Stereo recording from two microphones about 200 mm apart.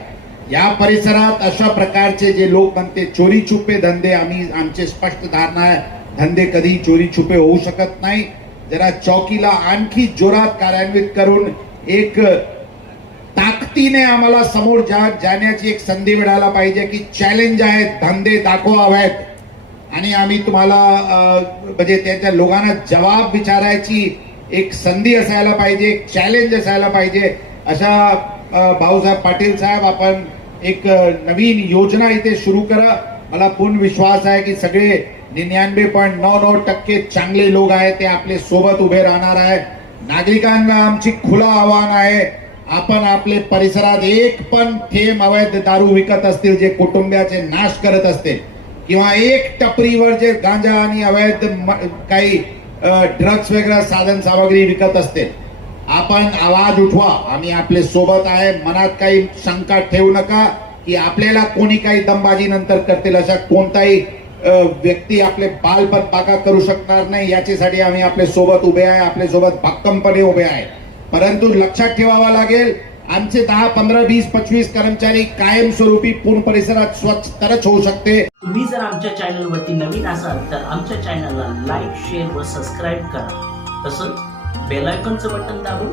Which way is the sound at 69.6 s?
45° left (ahead or behind).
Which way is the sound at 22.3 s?
45° left (ahead or behind).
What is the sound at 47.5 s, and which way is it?
Speech, 45° left (ahead or behind).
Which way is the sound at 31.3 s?
45° left (ahead or behind).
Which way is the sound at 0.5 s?
50° left (ahead or behind).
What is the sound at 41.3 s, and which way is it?
A man's voice, 60° left (ahead or behind).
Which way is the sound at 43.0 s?
50° left (ahead or behind).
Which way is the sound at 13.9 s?
50° left (ahead or behind).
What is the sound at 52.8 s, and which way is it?
Speech, 45° left (ahead or behind).